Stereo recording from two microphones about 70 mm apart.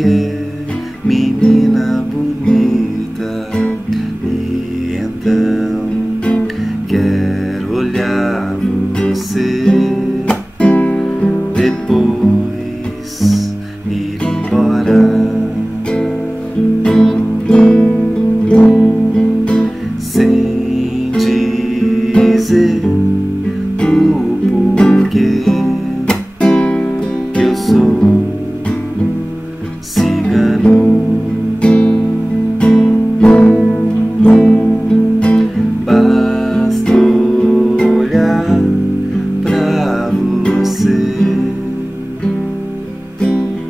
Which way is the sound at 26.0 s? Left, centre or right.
Centre.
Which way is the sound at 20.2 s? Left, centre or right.
Centre.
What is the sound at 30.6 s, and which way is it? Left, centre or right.
Music, centre.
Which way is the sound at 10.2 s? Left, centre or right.
Centre.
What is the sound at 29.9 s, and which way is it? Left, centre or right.
Music, centre.